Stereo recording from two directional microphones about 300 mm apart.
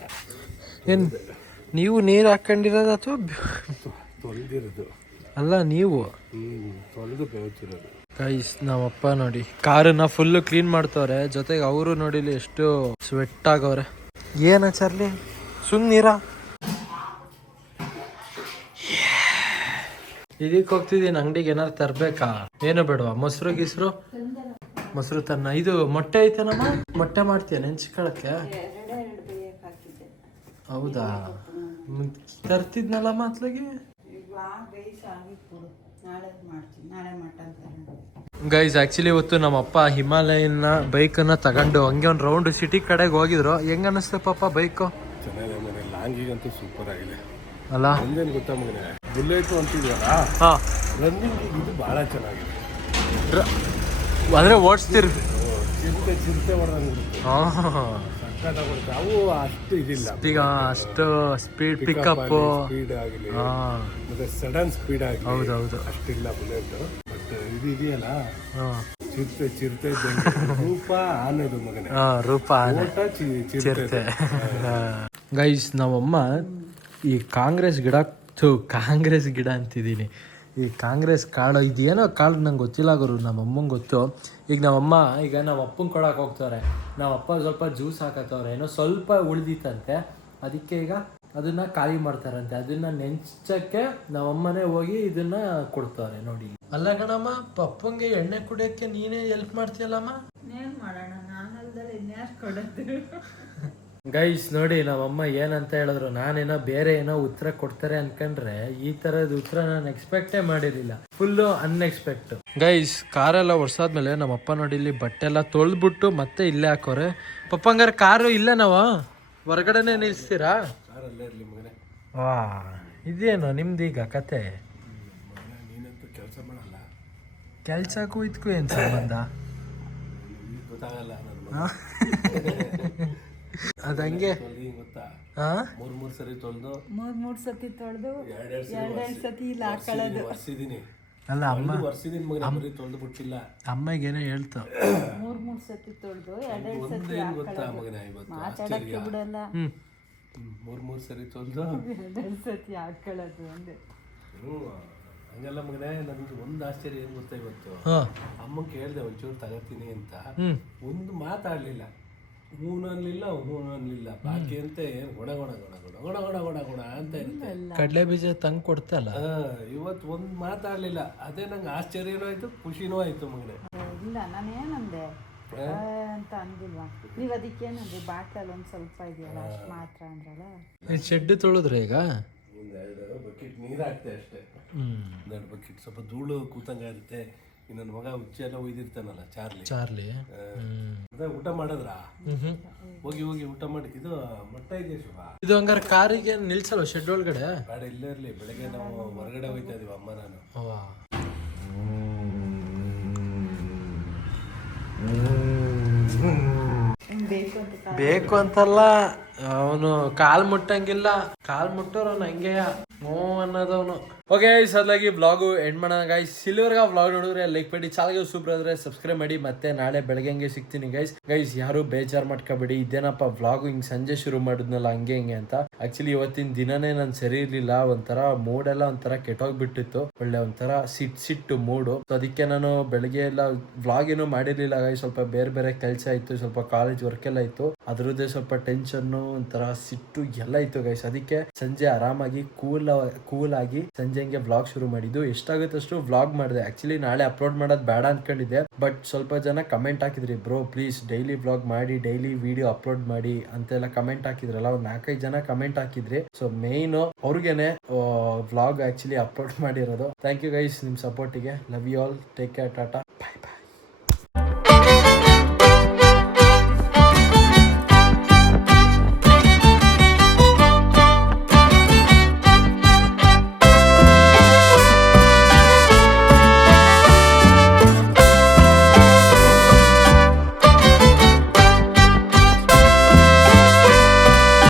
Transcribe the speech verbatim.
ಏನು ನೀವು ನೀರು ಹಾಕೊಂಡಿರೋದು ಅಥವಾ ತೊಳೆದಿರೋದು? ಅಲ್ಲ ನೀವು ತೊಳೆದು ಬೆಳೆತಿರೋದು. ಗೈಸ್ ನಮ್ಮಪ್ಪ ನೋಡಿ ಕಾರನ್ನ ಫುಲ್ಲು ಕ್ಲೀನ್ ಮಾಡ್ತವ್ರೆ, ಜೊತೆಗೆ ಅವರು ನೋಡಿಲಿ ಎಷ್ಟು ಸ್ವೆಟ್ ಆಗವ್ರೆ. ಏನ ಚಾರ್ಲಿ ಸುಮ್ಮನಿರಾ, ಇದಕ್ಕೆ ಹೋಗ್ತಿದ್ದೀನಿ ಅಂಗಡಿಗೆ, ಏನಾರು ತರ್ಬೇಕಾ? ಏನು ಬೇಡವಾ? ಮೊಸರು ಗೀಸರು? ಮೊಸರು ತನ್ನ. ಇದು ಮೊಟ್ಟೆ ಐತೇನಮ್ಮ? ಮೊಟ್ಟೆ ಮಾಡ್ತೀಯ ನೆಂಚ್ಕೊಳಕ್ಕೆ? ಹೌದಾ, ತರ್ತಿದ್ನಲ್ಲಮ್ಮ ಅತ್ಲಾಗೆ. ಗೈಸ್ ಆಕ್ಚುಲಿ ಇವತ್ತು ನಮ್ಮಪ್ಪ ಹಿಮಾಲಯನ ಬೈಕನ್ನ ತಗೊಂಡು ಹಂಗೆ ಒಂದು ರೌಂಡ್ ಸಿಟಿ ಕಡೆಗೆ ಹೋಗಿದ್ರು. ಹೆಂಗ ಅನಿಸ್ತೆ ಪಾಪ ಬೈಕು? ಚೆನ್ನಾಗಿದೆ ಮನೆ, ಲಾಂಗಿಗಂತೂ ಸೂಪರ್ ಆಗಿದೆ ಅಲ್ಲ? ಒಂದೇನು ಗೊತ್ತಾ ಮಗನೇ, ಬುಲೆಟ್ ಅಂತಿದ್ವಲ್ಲ, ಹಾಂ ರನ್ನಿಂಗ್ ಇದು ಭಾಳ ಚೆನ್ನಾಗಿದೆ. ಅಂದರೆ ಓಡಿಸ್ತಿರ್ ಚಿಂತೆ ಚಿಂತೆ ಹೊಡೆದಂಗೆ ಸಕ್ಕತ್ತಾಗಿರುತ್ತೆ. ಅವು ಅಷ್ಟು ಇದಿಲ್ಲ ಈಗ, ಅಷ್ಟು ಸ್ಪೀಡ್ ಪಿಕಪ್ ಸ್ಪೀಡ್ ಆಗಲಿ ಮತ್ತೆ ಸಡನ್ ಸ್ಪೀಡ್ ಆಗಲಿ, ಹೌದೌದು ಅಷ್ಟಿಲ್ಲ ಬುಲೆಟ್. ಬಟ್ ಇದು ಇದೆಯಲ್ಲ ಚಿರತೆ ಚಿರತೆ ರೂಪ ಆನೆದು ಮಗನೇ, ರೂಪ ಆನೆ ಚಿರತೆ. ಗೈಸ್ ನಮ್ಮಮ್ಮ ಈ ಕಾಂಗ್ರೆಸ್ ಗಿಡ, ಕಾಂಗ್ರೆಸ್ ಗಿಡ ಅಂತಿದ್ದೀನಿ, ಈ ಕಾಂಗ್ರೆಸ್ ಕಾಳು, ಇದೇನೋ ಕಾಳು ನಂಗೆ ಗೊತ್ತಿಲ್ಲ ಗುರು, ನಮ್ಮಮ್ಮಂಗೆ ಗೊತ್ತು. ಈಗ ನಮ್ಮಮ್ಮ ಈಗ ನಮ್ಮ ಅಪ್ಪಂಗೆ ಕೊಡಕ್ಕೆ ಹೋಗ್ತವ್ರೆ, ನಮ್ಮಪ್ಪ ಸ್ವಲ್ಪ ಜ್ಯೂಸ್ ಹಾಕತ್ತವ್ರೆ, ಏನೋ ಸ್ವಲ್ಪ ಉಳಿದಿತ್ತಂತೆ, ಅದಕ್ಕೆ ಈಗ ಅದನ್ನು ಖಾಲಿ ಮಾಡ್ತಾರಂತೆ. ಅದನ್ನು ನೆಂಚಕ್ಕೆ ನಮ್ಮಮ್ಮನೇ ಹೋಗಿ ಇದನ್ನು ಕೊಡ್ತವ್ರೆ ನೋಡಿ. ಅಲ್ಲ ಕಣಮ್ಮ, ಪಪ್ಪಂಗೆ ಎಣ್ಣೆ ಕುಡಿಯೋಕ್ಕೆ ನೀನೇ ಹೆಲ್ಪ್ ಮಾಡ್ತೀಯಲ್ಲಮ್ಮ? ಗೈಸ್ ನೋಡಿ ನಮ್ಮಮ್ಮ ಏನಂತ ಹೇಳಿದ್ರು, ನಾನೇನೋ ಬೇರೆ ಏನೋ ಉತ್ತರ ಕೊಡ್ತಾರೆ ಅನ್ಕೊಂಡ್ರೆ ಈ ತರದ ಉತ್ತರ ನಾನು ಎಕ್ಸ್ಪೆಕ್ಟೇ ಮಾಡಿರಲಿಲ್ಲ, ಫುಲ್ಲು ಅನ್ಎಕ್ಸ್ಪೆಕ್ಟ್. ಗೈಸ್ ಕಾರೆಲ್ಲ ಒರ್ಸಾದ್ಮೇಲೆ ನಮ್ಮಪ್ಪ ನೋಡಿ ಇಲ್ಲಿ ಬಟ್ಟೆ ಎಲ್ಲ ತೊಳೆದ್ಬಿಟ್ಟು ಮತ್ತೆ ಇಲ್ಲೇ ಹಾಕೋರೆ. ಪಪ್ಪ ಹಂಗಾರೆ ಕಾರು ಇಲ್ಲೇ ನಾವು ಹೊರಗಡೆನೆ ನಿಲ್ಸ್ತೀರಾ? ವಾ ಇದೇನು ನಿಮ್ದೀಗ ಕತೆ? ಕೆಲಸ ಮಾಡಲ್ಲ, ಕೆಲ್ಸಕ್ಕೂ ಇದಕ್ಕೂ ಏನು ಸಂಬಂಧ ಗೊತ್ತಾಗಲ್ಲ. ಅದಂಗೆ ಗೊತ್ತಾ, ಮೂರ್ ಮೂರ್ ಸರಿ ತೊಳೆದು ಮೂರ್ ಮೂರ್ ಸತಿ ತೊಳೆದು ಎರಡೆರಡು ಸತಿ ಇಲ್ಲ ಹಾಕೊಳ್ಳೋದು. ವರ್ಷಿದೀನಿ ಅಲ್ಲ ಅಮ್ಮ, ವರ್ಷಿದೀನಿ ಮಗ, ಬರೀ ತೊಳೆದು ಬಿಟ್ಟಿಲ್ಲ. ಅಮ್ಮಗೆ ಏನೋ ಹೇಳ್ತಾ ಮೂರ್ ಮೂರ್ ಸತಿ ತೊಳೆದು ಎರಡೆರಡು ಸತಿ ಗೊತ್ತಾ ಮಗನ, ಇವತ್ತು ಮಾತಾಡಕ್ಕೆ ಬಿಡಲ್ಲ. ಮೂರ್ ಮೂರ್ ಸರಿ ತೊಳೆದು ಎರಡೆರಡು ಸತಿ ಹಾಕೊಳ್ಳೋದು ಅಂದೆ. ಹಂಗಲ್ಲ ಮಗನೇ, ನನ್ಗೆ ಒಂದು ಆಶ್ಚರ್ಯ ಏನ್ ಗೊತ್ತಾ, ಇವತ್ತು ಅಮ್ಮ ಕೇಳ್ದೆ ಒಂಚೂರು ತಗೋತೀನಿ ಅಂತ, ಒಂದು ಮಾತಾಡ್ಲಿಲ್ಲ, ಹೂ ಅನ್ಲಿಲ್ಲ ಹೂ ಅನ್ಲಿಲ್ಲ, ಬಾಕಿ ಅಂತ ಏನು ಗೊಣ ಗೊಣ ಗೊಣ ಗೊಣ ಗೊಣ ಗೊಣ ಗೊಣ ಗೊಣ ಅಂತ ಇರುತ್ತೆ. ಕಡಲೆ ಬೀಜ ತಂಗ್ ಕೊಡ್ತಲ್ಲ, ಇವತ್ತು ಒಂದ್ ಮಾತಾಡ್ಲಿಲ್ಲ. ಅದೇ ನಂಗೆ ಆಶ್ಚರ್ಯನೂ ಆಯ್ತು, ಖುಷಿನೂ ಆಯ್ತು ಮಗನೇ. ಇಲ್ಲ ನಾನೇನಂದೆ ಅಂತ ಅಂದಿಲ್ವಾ ನೀವು? ಅದಕ್ಕೇನಂದ್ರೆ ಬಾಟ್ಲಲ್ಲಿ ಒಂದ್ ಸ್ವಲ್ಪ ಇದೆಯಲ್ಲ ಅಷ್ಟು ಮಾತ್ರ ಅಂದ್ರಲ್ಲ. ಶೆಡ್ ತೊಳೆದ್ರೆ ಈಗ ಒಂದೆರಡು ಬಕೆಟ್ ನೀರು ಹಾಕ್ತೆ ಅಷ್ಟೇ, ಒಂದೆರಡು ಬಕೆಟ್. ಸ್ವಲ್ಪ ಧೂಳು ಕೂತಂಗ ಇರುತ್ತೆ. ನನ್ನ ಮಗ ಹುಚ್ಚೆ ಎಲ್ಲ ಒಯ್ದಿರ್ತಾನಲ್ಲ ಚಾರ್ಲಿ ಚಾರ್ಲಿ ಅದೇ ಊಟ ಮಾಡಿದ್ರ ಹೋಗಿ ಹೋಗಿ ಊಟ ಮಾಡಿ. ಇದು ಮೊಟ್ಟೆ ಇದೆ ಶುಭ. ಇದು ಹಂಗಾರೆ ಕಾರಿಗೆ ನಿಲ್ಸಲ್ವ ಶೆಡ್ ಒಳಗಡೆ? ಬೇಡ, ಇಲ್ಲೇ ಇರ್ಲಿ. ಬೆಳಗ್ಗೆ ನಾವು ಹೊರಗಡೆ ಹೋಯ್ತಾ ಇದೀವಿ ಅಮ್ಮ ನಾನು. ಬೇಕು ಅಂತಲ್ಲ, ಅವನು ಕಾಲ್ ಮುಟ್ಟಂಗಿಲ್ಲ, ಕಾಲ್ ಮುಟ್ಟೋರು ಅವ್ನು ಹಂಗೆ ಹ್ಞೂ ಅನ್ನೋದವನು. ಓಕೆ ಗೈಸ್, ಅದಾಗಿ ವ್ಲಾಗು ಎಂಡ್ ಮಾಡೋಣ ಗೈಸ್. ಇಲ್ಲಿವರೆಗೆ ವ್ಲಾಗ್ ನೋಡಿದ್ರೆ ಲೈಕ್ ಮಾಡಿ, ಚಾನಲ್ಗೆ ಸೂಪರ್ ಆದ್ರೆ ಸಬ್ಸ್ಕ್ರೈಬ್ ಮಾಡಿ. ಮತ್ತೆ ನಾಳೆ ಬೆಳಗ್ಗೆ ಹಂಗೆ ಸಿಗ್ತೀನಿ ಗೈಸ್. ಗೈಸ್ ಯಾರು ಬೇಜಾರು ಮಾಡ್ಕೋಬೇಡಿ, ಇದೇನಪ್ಪ ವ್ಲಾಗು ಹಿಂಗೆ ಸಂಜೆ ಶುರು ಮಾಡಿದ್ನಲ್ಲ ಹಂಗೆ ಹಿಂಗೆ ಅಂತ. ಆಕ್ಚುಲಿ ಇವತ್ತಿನ ದಿನನೇ ನಾನು ಸರಿ ಇರ್ಲಿಲ್ಲ, ಒಂಥರ ಮೂಡೆಲ್ಲ ಒಂಥರ ಕೆಟ್ಟೋಗ್ಬಿಟ್ಟಿತ್ತು, ಒಳ್ಳೆ ಒಂಥರ ಸಿಟ್ ಸಿಟ್ಟು ಮೂಡು. ಸೊ ಅದಕ್ಕೆ ನಾನು ಬೆಳಗ್ಗೆ ಎಲ್ಲ ವ್ಲಾಗ್ ಏನು ಮಾಡಿರ್ಲಿಲ್ಲ ಗೈಸ್. ಸ್ವಲ್ಪ ಬೇರೆ ಬೇರೆ ಕೆಲಸ ಇತ್ತು, ಸ್ವಲ್ಪ ಕಾಲೇಜ್ ವರ್ಕ್ ಎಲ್ಲ ಇತ್ತು, ಅದ್ರದ್ದೇ ಸ್ವಲ್ಪ ಟೆನ್ಷನ್ನು, ಒಂಥರ ಸಿಟ್ಟು ಎಲ್ಲ ಇತ್ತು ಗೈಸ್. ಅದಕ್ಕೆ ಸಂಜೆ ಆರಾಮಾಗಿ ಕೂಲ್ ಕೂಲ್ ಆಗಿ ಸಂಜೆ ಹಂಗೆ ವ್ಲಾಗ್ ಶುರು ಮಾಡಿದ್ದು. ಎಷ್ಟಾಗುತ್ತೆ ಅಷ್ಟು ವ್ಲಾಗ್ ಮಾಡಿದೆ. ಆಕ್ಚುಲಿ ನಾಳೆ ಅಪ್ಲೋಡ್ ಮಾಡೋದು ಬೇಡ ಅನ್ಕೊಂಡಿದ್ದೆ, ಬಟ್ ಸ್ವಲ್ಪ ಜನ ಕಮೆಂಟ್ ಹಾಕಿದ್ರಿ, ಬ್ರೋ ಪ್ಲೀಸ್ ಡೈಲಿ ವ್ಲಾಗ್ ಮಾಡಿ, ಡೈಲಿ ವಿಡಿಯೋ ಅಪ್ಲೋಡ್ ಮಾಡಿ ಅಂತೆಲ್ಲ ಕಮೆಂಟ್ ಹಾಕಿದ್ರಲ್ಲ. ಒಂದ್ ನಾಲ್ಕೈದು ಜನ ಕಮೆಂಟ್ ಹಾಕಿದ್ರಿ. So main ಅವ್ರಿಗೆನೆ vlog actually upload ಮಾಡಿರೋದು. ಥ್ಯಾಂಕ್ ಯು ಗೈಸ್ ನಿಮ್ ಸಪೋರ್ಟಿಗೆ. Love you all, take care, Tata, bye bye.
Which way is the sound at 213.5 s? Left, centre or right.
Centre.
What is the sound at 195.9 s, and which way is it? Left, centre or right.
Speech, centre.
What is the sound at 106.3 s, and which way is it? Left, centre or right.
A man's voice, centre.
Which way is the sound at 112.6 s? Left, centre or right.
Centre.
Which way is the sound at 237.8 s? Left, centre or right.
Centre.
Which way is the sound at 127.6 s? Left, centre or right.
Centre.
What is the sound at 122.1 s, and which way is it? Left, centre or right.
Speech, centre.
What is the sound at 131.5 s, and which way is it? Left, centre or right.
A woman's voice, centre.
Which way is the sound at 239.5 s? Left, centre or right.
Centre.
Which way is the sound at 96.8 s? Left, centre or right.
Centre.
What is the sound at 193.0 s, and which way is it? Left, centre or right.
Speech, centre.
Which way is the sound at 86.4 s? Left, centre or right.
Centre.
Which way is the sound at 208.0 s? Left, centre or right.
Centre.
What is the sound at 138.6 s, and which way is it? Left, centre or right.
A woman's voice, centre.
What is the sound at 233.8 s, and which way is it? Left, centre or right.
A man's voice, centre.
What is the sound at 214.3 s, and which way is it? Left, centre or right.
A man's voice, centre.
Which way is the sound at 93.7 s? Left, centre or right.
Left.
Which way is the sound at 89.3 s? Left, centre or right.
Centre.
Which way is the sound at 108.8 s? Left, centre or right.
Centre.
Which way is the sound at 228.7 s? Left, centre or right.
Centre.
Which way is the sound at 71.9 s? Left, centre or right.
Centre.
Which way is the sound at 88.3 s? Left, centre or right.
Left.